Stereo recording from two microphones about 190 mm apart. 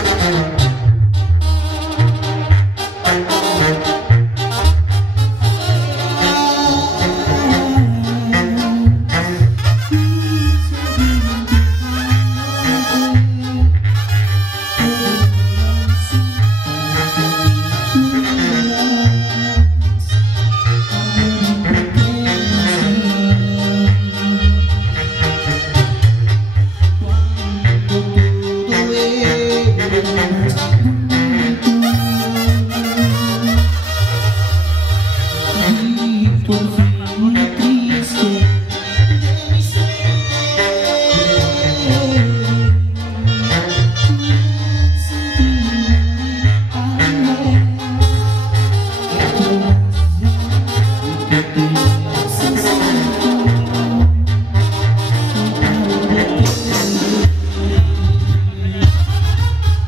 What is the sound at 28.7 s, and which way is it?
Music, 35° right (ahead or behind).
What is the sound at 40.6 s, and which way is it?
Music, 35° right (ahead or behind).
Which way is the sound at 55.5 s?
35° right (ahead or behind).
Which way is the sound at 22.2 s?
35° right (ahead or behind).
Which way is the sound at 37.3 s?
30° right (ahead or behind).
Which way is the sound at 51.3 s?
35° right (ahead or behind).